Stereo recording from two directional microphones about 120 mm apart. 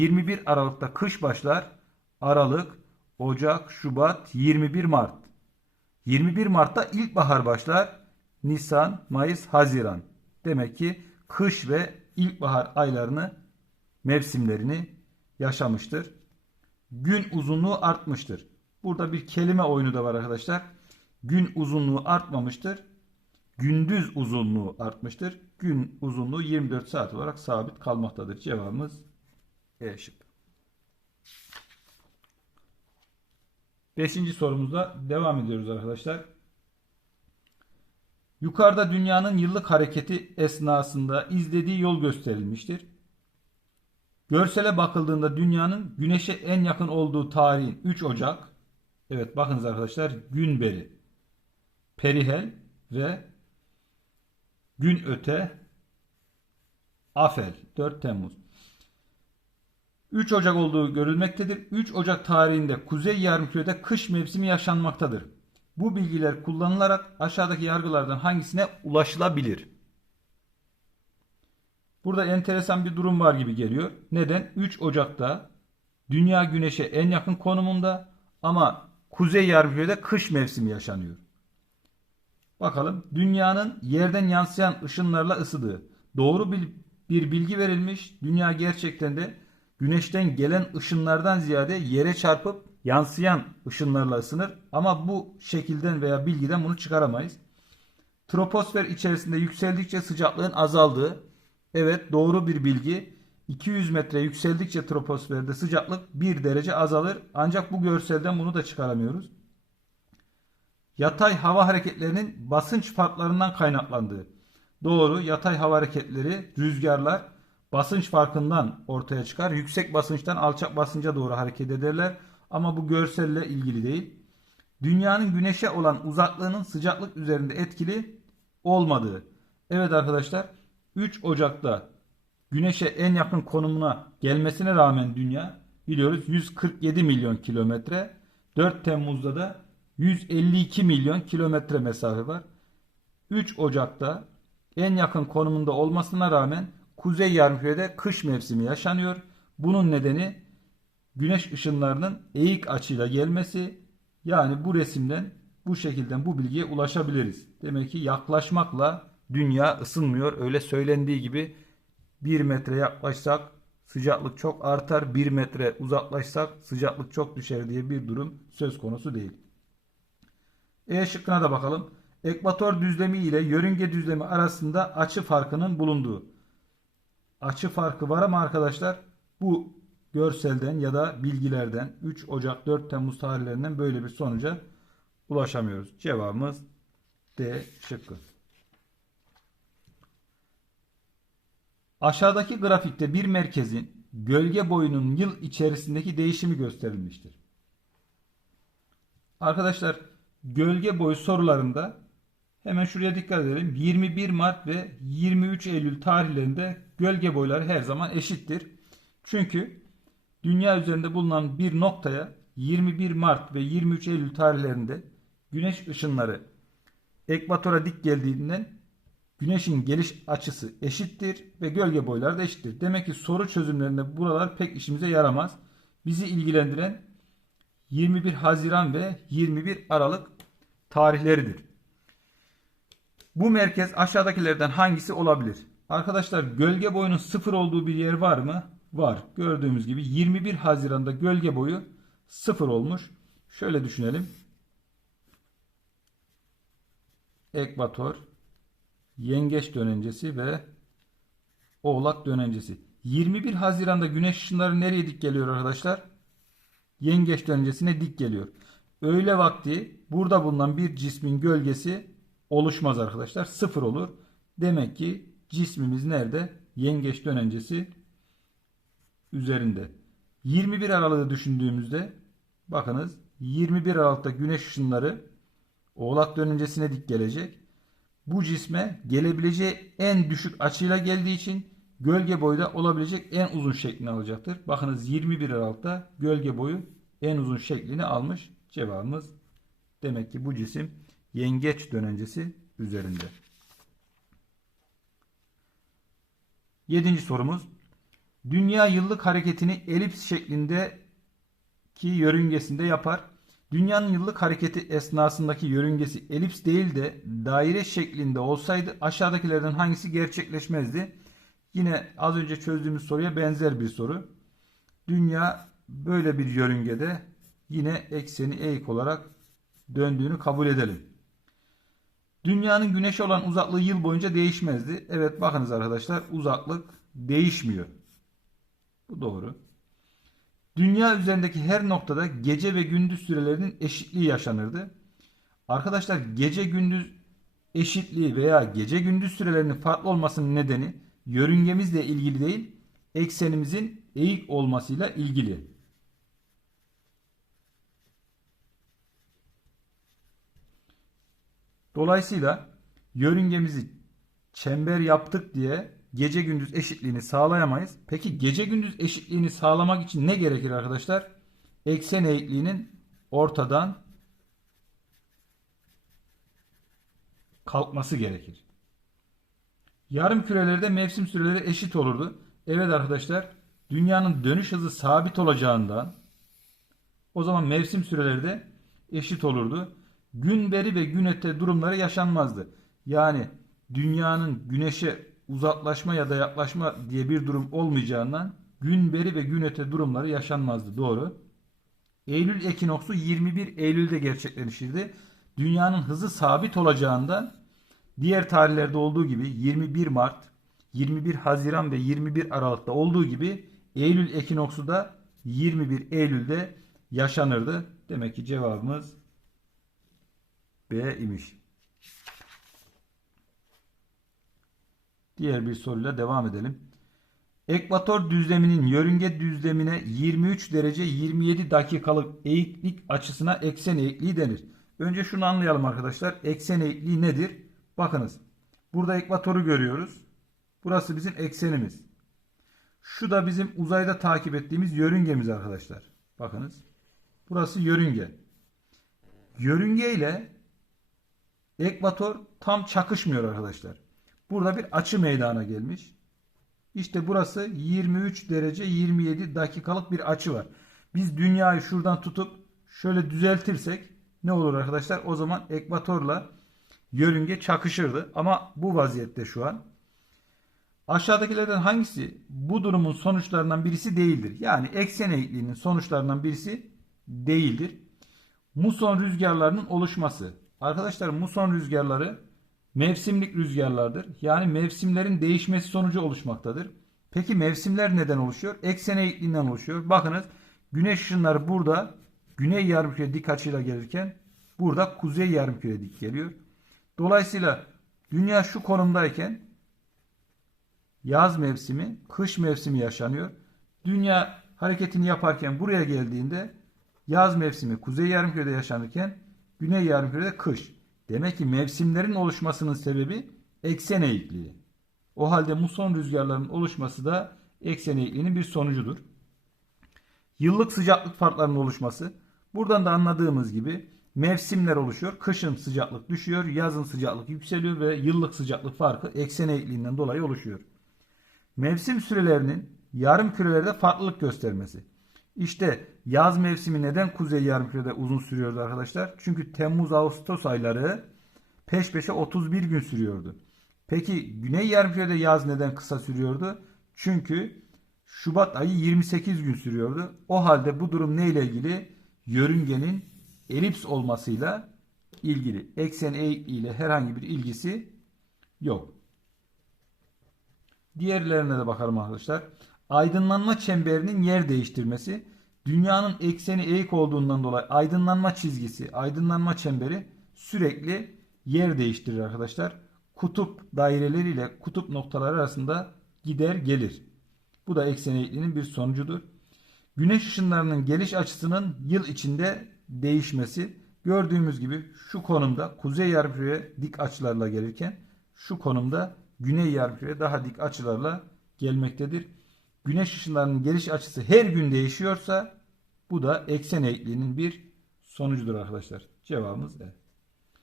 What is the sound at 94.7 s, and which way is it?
Speech, 35° right (ahead or behind).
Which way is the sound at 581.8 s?
45° right (ahead or behind).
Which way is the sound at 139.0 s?
80° right.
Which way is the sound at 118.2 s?
40° right (ahead or behind).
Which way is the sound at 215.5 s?
50° right (ahead or behind).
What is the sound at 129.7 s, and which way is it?
Speech, 40° right (ahead or behind).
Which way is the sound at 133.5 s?
35° right (ahead or behind).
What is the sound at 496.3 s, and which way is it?
Writing, 30° right (ahead or behind).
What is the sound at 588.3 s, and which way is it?
Speech, 60° right (ahead or behind).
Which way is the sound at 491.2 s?
30° right (ahead or behind).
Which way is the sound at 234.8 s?
20° right (ahead or behind).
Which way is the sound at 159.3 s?
15° right (ahead or behind).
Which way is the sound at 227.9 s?
50° right (ahead or behind).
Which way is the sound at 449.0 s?
30° right (ahead or behind).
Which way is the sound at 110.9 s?
30° right (ahead or behind).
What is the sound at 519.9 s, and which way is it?
A man's voice, 25° right (ahead or behind).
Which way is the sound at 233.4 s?
25° right (ahead or behind).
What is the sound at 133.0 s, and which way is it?
A man's voice, 25° right (ahead or behind).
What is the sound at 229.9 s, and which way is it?
A man's voice, centre (ahead or behind).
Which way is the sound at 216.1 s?
20° right (ahead or behind).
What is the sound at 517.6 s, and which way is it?
Speech, 40° right (ahead or behind).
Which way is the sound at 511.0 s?
30° right (ahead or behind).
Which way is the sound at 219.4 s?
40° right (ahead or behind).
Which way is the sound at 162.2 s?
25° right (ahead or behind).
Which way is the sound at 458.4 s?
15° right (ahead or behind).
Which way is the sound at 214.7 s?
20° right (ahead or behind).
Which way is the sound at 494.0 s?
50° right (ahead or behind).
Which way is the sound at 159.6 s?
5° right (ahead or behind).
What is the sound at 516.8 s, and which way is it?
Speech, 15° right (ahead or behind).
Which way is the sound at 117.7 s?
40° right (ahead or behind).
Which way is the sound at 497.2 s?
30° right (ahead or behind).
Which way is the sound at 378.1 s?
50° right (ahead or behind).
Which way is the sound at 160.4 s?
5° right (ahead or behind).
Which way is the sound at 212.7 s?
50° right (ahead or behind).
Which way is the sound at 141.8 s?
40° right (ahead or behind).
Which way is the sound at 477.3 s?
30° right (ahead or behind).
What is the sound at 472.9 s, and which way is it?
Speech, 50° right (ahead or behind).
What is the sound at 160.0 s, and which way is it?
A man's voice, 20° right (ahead or behind).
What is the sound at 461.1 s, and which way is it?
A man's voice, 40° right (ahead or behind).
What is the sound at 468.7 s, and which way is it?
A man's voice, 45° right (ahead or behind).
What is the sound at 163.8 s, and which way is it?
A man's voice, 20° right (ahead or behind).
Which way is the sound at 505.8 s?
55° right (ahead or behind).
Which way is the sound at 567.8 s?
40° right (ahead or behind).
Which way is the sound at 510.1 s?
5° right (ahead or behind).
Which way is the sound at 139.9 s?
50° right (ahead or behind).